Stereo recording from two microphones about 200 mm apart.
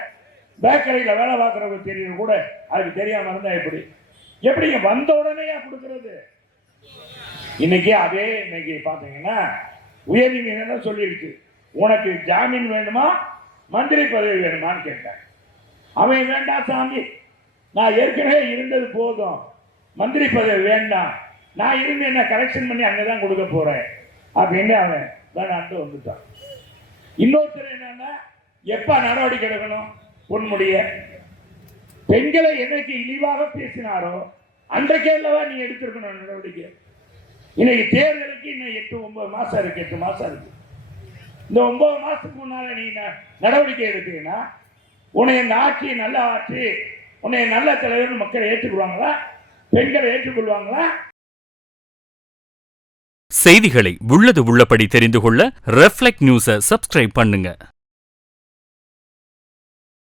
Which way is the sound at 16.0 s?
30° right (ahead or behind).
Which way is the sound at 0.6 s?
30° right (ahead or behind).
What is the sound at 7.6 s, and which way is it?
Speech, 30° right (ahead or behind).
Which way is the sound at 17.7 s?
30° right (ahead or behind).